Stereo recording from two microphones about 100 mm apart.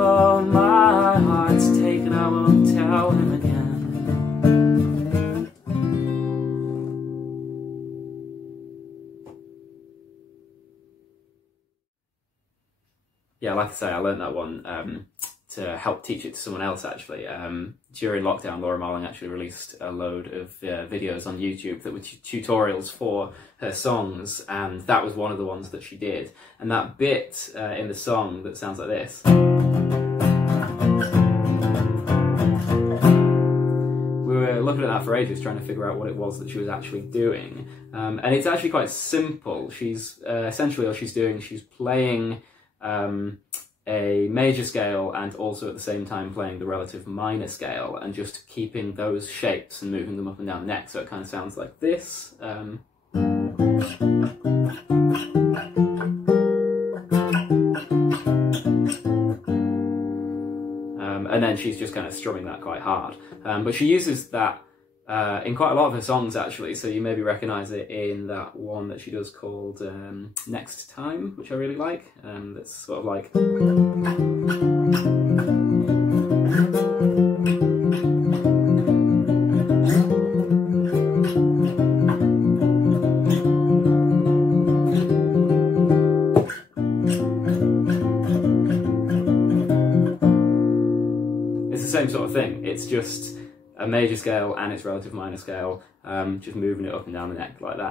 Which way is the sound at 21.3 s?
15° left (ahead or behind).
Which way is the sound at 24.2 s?
15° left (ahead or behind).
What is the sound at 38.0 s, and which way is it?
Speech, 15° left (ahead or behind).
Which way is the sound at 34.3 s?
15° left (ahead or behind).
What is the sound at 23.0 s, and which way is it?
Speech, 15° left (ahead or behind).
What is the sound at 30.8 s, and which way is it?
Music, 20° left (ahead or behind).